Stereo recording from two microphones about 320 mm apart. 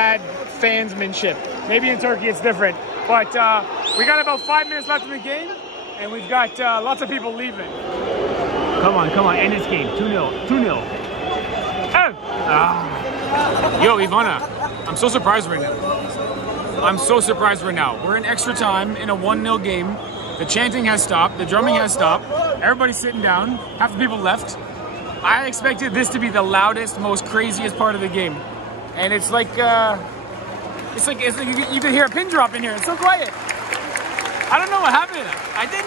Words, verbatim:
bad fansmanship. Maybe in Turkey it's different. But uh, we got about five minutes left in the game, and we've got uh, lots of people leaving. Come on, come on, end this game. two nil. two nil. Oh. Ah. Yo, Ivana, I'm so surprised right now. I'm so surprised right now. We're in extra time in a one nil game. The chanting has stopped. The drumming has stopped. Everybody's sitting down. Half the people left. I expected this to be the loudest, most craziest part of the game. And it's like, uh, it's like, it's like you, you can hear a pin drop in here. It's so quiet. I don't know what happened. I didn't.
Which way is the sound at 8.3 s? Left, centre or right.
Centre.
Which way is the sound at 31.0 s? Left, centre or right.
Centre.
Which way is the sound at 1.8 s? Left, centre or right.
Centre.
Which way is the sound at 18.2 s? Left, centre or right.
Centre.